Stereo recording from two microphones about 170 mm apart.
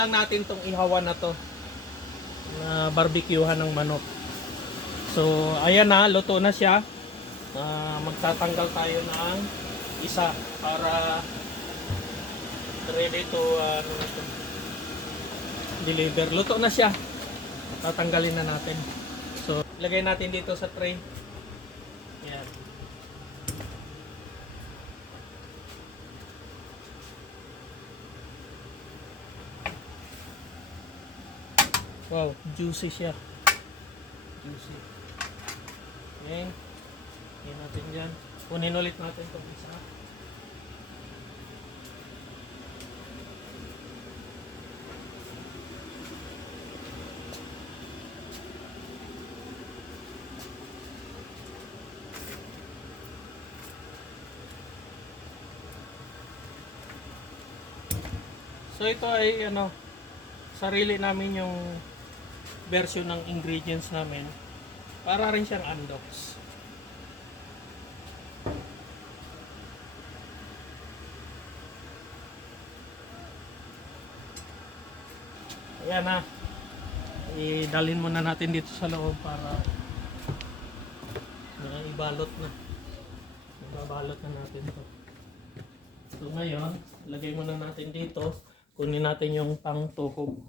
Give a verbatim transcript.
lang natin tong ihawan na to. Na barbecuehan ng manok. So, ayan na, luto na siya. Uh, magtatanggal tayo ng isa para ready to uh, deliver. Luto na siya. Tatanggalin na natin. So, ilagay natin dito sa tray. Yan. Wow, juicy siya. Juicy. Okay. Yan natin dyan. Kunin ulit natin itong isa. So ito ay ano, sarili namin yung version ng ingredients namin. Para rin siyang andox. Ayan na. Idalhin muna natin dito sa loob para na ibalot na. Ibabalot na natin ito. So ngayon, lagay muna natin dito. Kunin natin yung pangtuhog.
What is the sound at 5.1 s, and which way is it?
Speech, 25° left (ahead or behind).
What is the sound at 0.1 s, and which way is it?
Speech, 25° left (ahead or behind).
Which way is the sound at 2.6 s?
25° left (ahead or behind).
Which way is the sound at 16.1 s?
30° left (ahead or behind).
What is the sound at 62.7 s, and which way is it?
Speech, 35° left (ahead or behind).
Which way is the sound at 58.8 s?
25° left (ahead or behind).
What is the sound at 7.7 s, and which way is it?
Speech, 20° left (ahead or behind).